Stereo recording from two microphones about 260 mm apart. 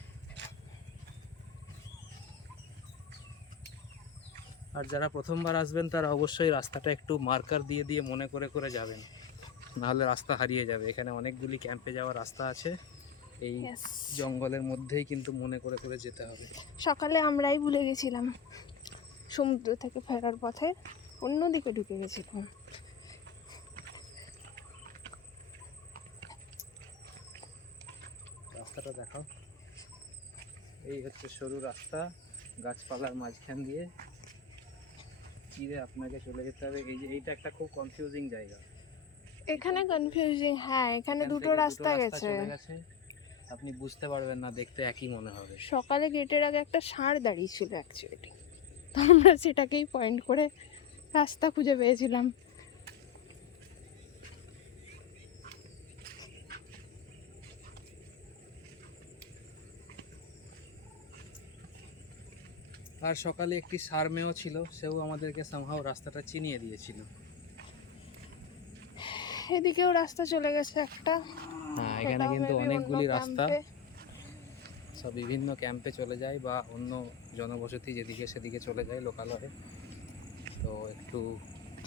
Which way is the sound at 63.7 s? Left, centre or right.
Centre.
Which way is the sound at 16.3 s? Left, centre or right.
Centre.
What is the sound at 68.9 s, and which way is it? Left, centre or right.
Speech, centre.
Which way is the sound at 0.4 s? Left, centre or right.
Right.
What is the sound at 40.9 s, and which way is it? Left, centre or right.
Speech, centre.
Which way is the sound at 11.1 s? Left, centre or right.
Centre.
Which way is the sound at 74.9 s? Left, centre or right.
Centre.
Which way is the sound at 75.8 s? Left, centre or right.
Centre.